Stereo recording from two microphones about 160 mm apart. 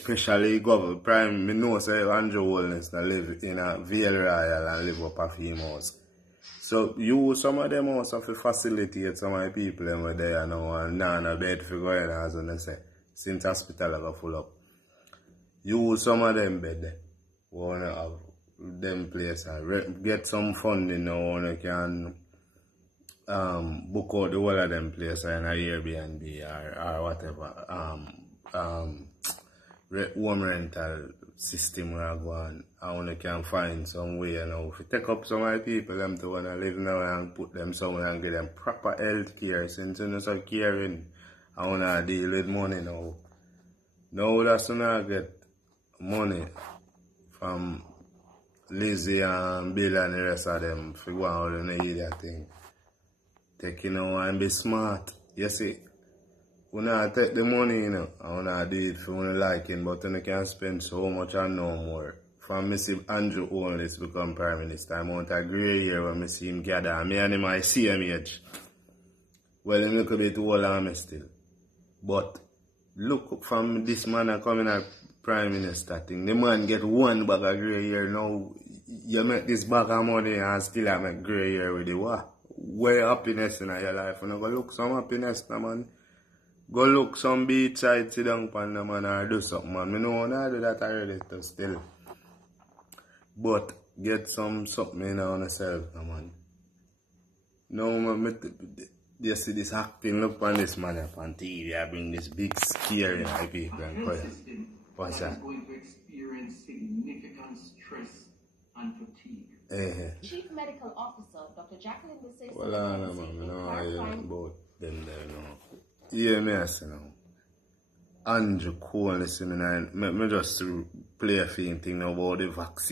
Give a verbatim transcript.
Especially Governor Prime, I know say Andrew Holness that live in a Vale Royal and live up a few house. So you some of them also have to facilitate some of the people over there now and down a bed for going as when they say since hospital are full up. You some of them bed there. Wanna have them place and get some funding now and you can um book out the whole of them place in a Airbnb or, or whatever. Um um home rental system where I go on. I want to can find some way, you know, if you take up some of the people them to want to live now and put them somewhere and get them proper health care since you know so caring. I want to deal with money now. Now that's when I get money from Lizzie and Bill and the rest of them for go out and do that thing. Take, you know, and be smart. You see, when I take the money, you know, I want to do it for when I like it, but then I can't spend so much and no more. From me see Andrew Holness become Prime Minister, I want a grey year when I see him gather. And me and him I see him age. Well, I'm a little bit old and me still. But look from this man coming as Prime Minister thing. The man get one bag of grey hair now. You make this bag of money and still I make grey hair with it. What? Where happiness in your life? You know, go look some happiness, no, man. Go look some beach side, sit down pan the man or do something, man. I know I do that already too, still. But get some something in on yourself, no, man. No, man, you see this acting, look on this man up on T V, I bring this big scare in my people and call it. What's that? Going to experience significant stress and fatigue. Uh-huh. Chief Medical Officer Doctor Jacqueline Bissay. Well, I know, man, I know about them there, no. Yeah, me I say now. Andrew Cole listening and me, me just to play a thing now about the vaccine.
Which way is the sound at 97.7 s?
20° left (ahead or behind).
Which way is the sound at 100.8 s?
Centre (ahead or behind).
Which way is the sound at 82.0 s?
20° left (ahead or behind).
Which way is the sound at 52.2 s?
20° left (ahead or behind).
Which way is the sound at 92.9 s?
15° left (ahead or behind).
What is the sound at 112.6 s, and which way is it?
Speech, 30° left (ahead or behind).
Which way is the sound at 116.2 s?
15° left (ahead or behind).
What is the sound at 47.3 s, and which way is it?
Speech, 15° left (ahead or behind).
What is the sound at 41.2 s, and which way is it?
Speech, 15° left (ahead or behind).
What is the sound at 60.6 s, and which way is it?
Mantra, 15° left (ahead or behind).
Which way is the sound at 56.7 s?
20° left (ahead or behind).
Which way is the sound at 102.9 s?
15° left (ahead or behind).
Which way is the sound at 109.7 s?
20° left (ahead or behind).